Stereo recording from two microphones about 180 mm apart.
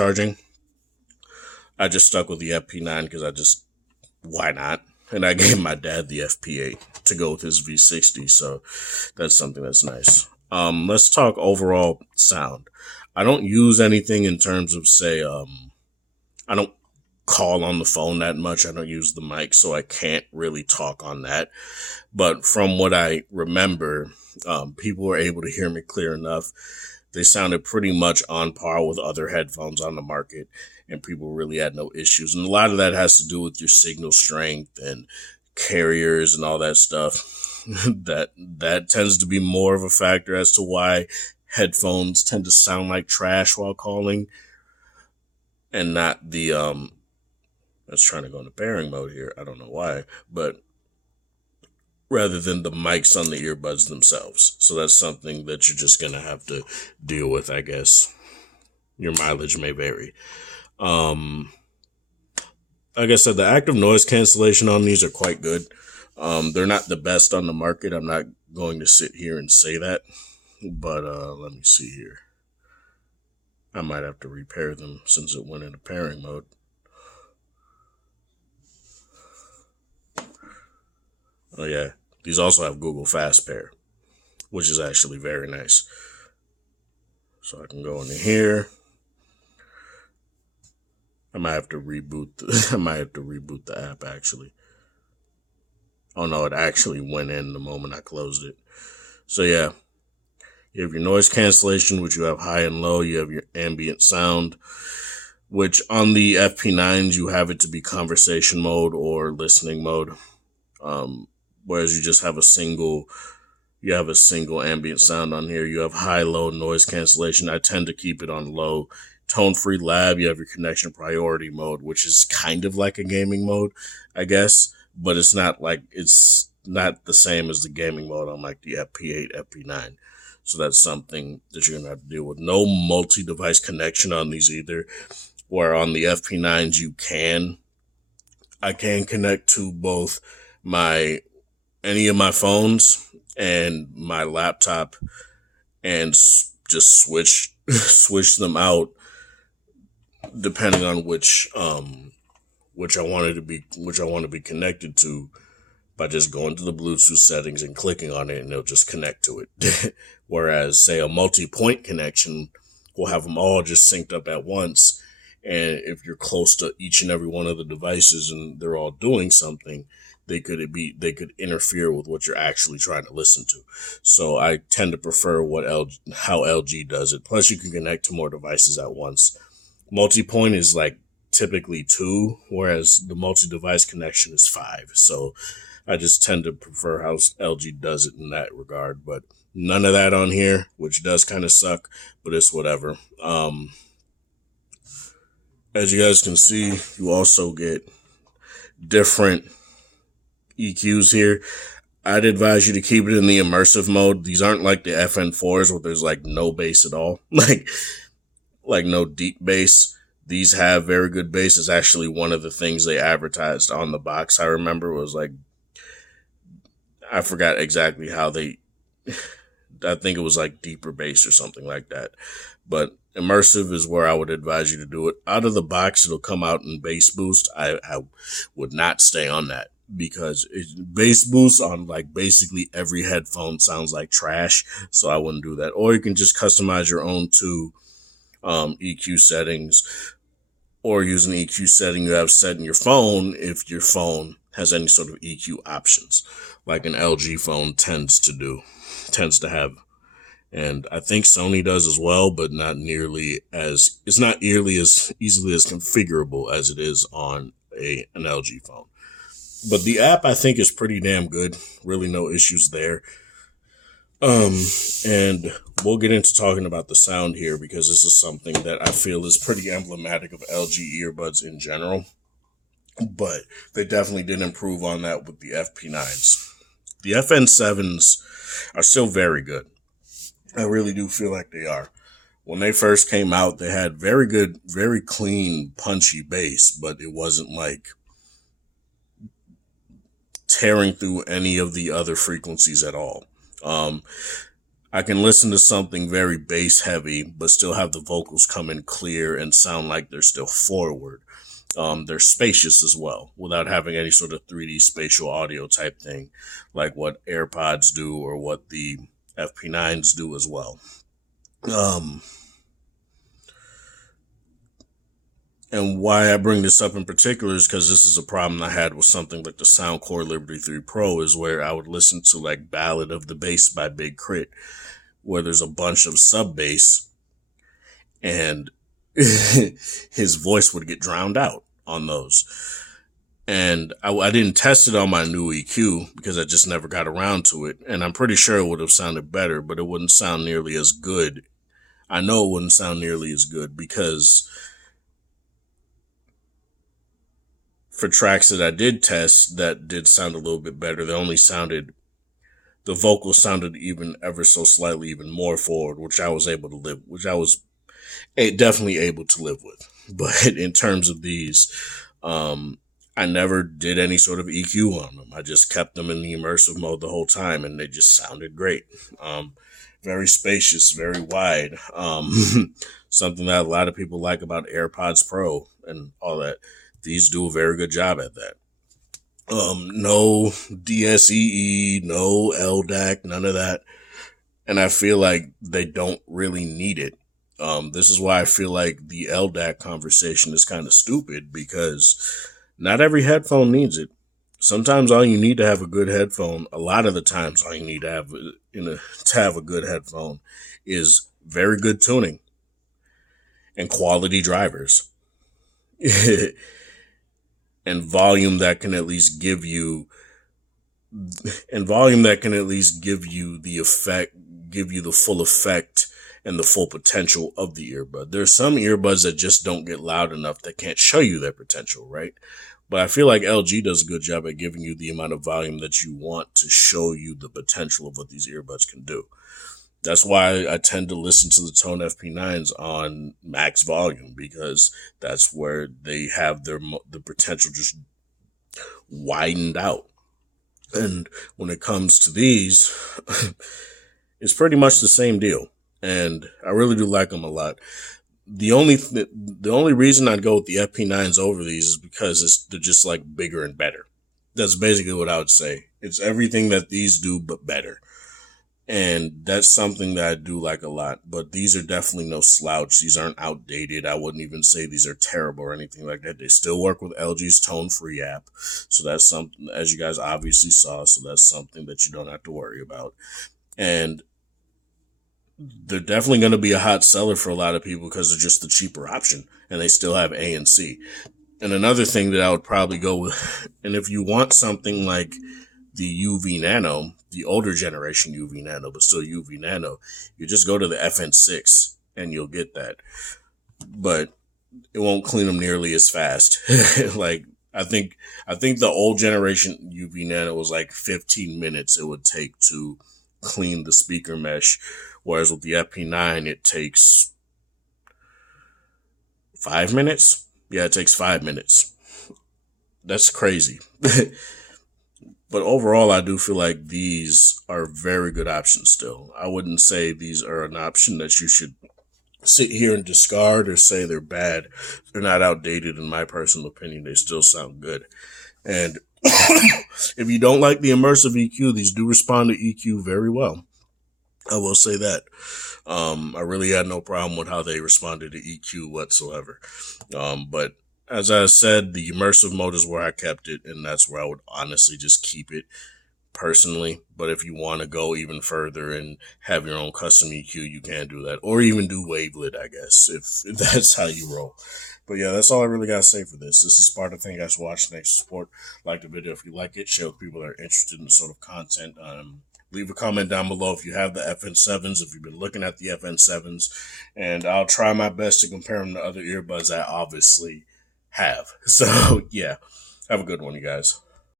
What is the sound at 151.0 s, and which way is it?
Speech, 30° left (ahead or behind).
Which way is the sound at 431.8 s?
15° right (ahead or behind).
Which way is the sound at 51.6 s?
5° right (ahead or behind).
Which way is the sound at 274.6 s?
10° left (ahead or behind).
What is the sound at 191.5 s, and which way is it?
Speech, 45° left (ahead or behind).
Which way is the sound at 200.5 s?
10° right (ahead or behind).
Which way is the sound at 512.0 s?
10° left (ahead or behind).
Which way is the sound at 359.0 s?
5° left (ahead or behind).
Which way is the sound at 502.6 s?
15° right (ahead or behind).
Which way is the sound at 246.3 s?
45° left (ahead or behind).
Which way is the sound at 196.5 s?
Centre (ahead or behind).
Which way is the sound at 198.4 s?
10° right (ahead or behind).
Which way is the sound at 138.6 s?
5° left (ahead or behind).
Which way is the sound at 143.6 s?
5° right (ahead or behind).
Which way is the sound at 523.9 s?
5° left (ahead or behind).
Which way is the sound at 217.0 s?
10° right (ahead or behind).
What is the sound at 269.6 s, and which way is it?
Speech, 15° left (ahead or behind).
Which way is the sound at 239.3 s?
5° right (ahead or behind).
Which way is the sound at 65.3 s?
5° left (ahead or behind).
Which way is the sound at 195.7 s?
45° left (ahead or behind).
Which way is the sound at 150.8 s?
15° left (ahead or behind).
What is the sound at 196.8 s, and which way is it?
Speech, 15° right (ahead or behind).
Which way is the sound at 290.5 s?
10° right (ahead or behind).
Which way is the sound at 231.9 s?
10° right (ahead or behind).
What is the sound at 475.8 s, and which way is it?
Speech, 10° right (ahead or behind).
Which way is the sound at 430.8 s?
Centre (ahead or behind).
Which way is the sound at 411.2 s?
15° right (ahead or behind).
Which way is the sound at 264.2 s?
45° left (ahead or behind).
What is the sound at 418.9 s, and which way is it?
Speech, centre (ahead or behind).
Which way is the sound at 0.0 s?
Centre (ahead or behind).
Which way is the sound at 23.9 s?
5° right (ahead or behind).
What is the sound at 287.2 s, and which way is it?
Speech, 15° right (ahead or behind).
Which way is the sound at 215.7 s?
5° right (ahead or behind).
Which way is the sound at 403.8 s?
10° right (ahead or behind).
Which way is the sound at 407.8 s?
10° right (ahead or behind).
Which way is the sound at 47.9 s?
10° right (ahead or behind).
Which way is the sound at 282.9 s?
5° right (ahead or behind).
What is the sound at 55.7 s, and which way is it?
Speech, 25° left (ahead or behind).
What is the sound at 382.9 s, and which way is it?
Speech, 5° right (ahead or behind).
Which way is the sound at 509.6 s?
10° right (ahead or behind).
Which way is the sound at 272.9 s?
Centre (ahead or behind).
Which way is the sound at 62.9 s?
40° left (ahead or behind).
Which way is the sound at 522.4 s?
25° left (ahead or behind).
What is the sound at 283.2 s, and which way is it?
Speech, 20° right (ahead or behind).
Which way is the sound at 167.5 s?
30° left (ahead or behind).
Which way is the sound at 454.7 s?
10° right (ahead or behind).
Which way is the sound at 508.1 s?
10° right (ahead or behind).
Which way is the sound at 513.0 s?
Centre (ahead or behind).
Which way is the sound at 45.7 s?
10° right (ahead or behind).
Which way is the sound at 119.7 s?
10° right (ahead or behind).